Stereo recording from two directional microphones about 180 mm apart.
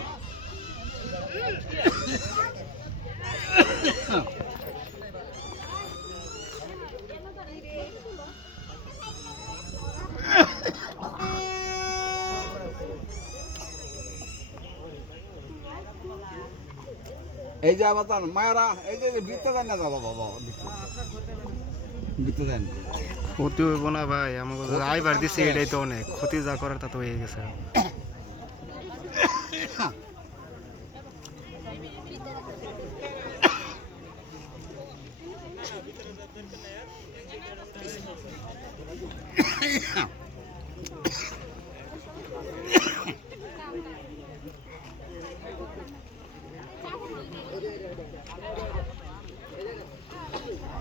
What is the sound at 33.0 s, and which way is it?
Throat clearing, 45° right (ahead or behind).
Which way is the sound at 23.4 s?
5° right (ahead or behind).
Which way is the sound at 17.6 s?
60° right (ahead or behind).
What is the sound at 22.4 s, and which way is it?
Speech, 70° right (ahead or behind).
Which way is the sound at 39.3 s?
65° right (ahead or behind).